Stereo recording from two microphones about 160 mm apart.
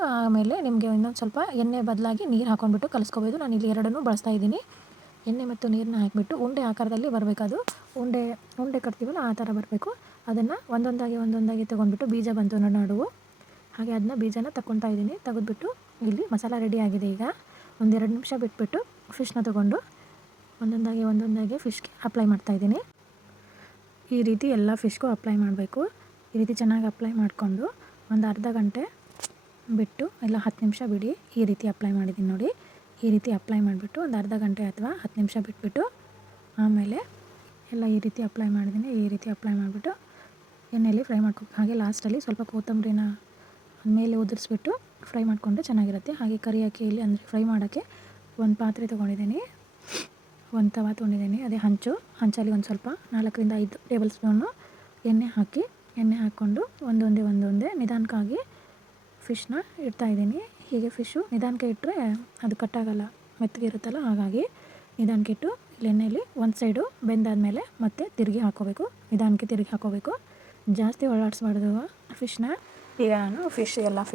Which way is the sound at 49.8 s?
5° right (ahead or behind).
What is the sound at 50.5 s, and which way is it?
Speech, 10° right (ahead or behind).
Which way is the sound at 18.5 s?
15° right (ahead or behind).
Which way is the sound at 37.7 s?
20° right (ahead or behind).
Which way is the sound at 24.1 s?
15° right (ahead or behind).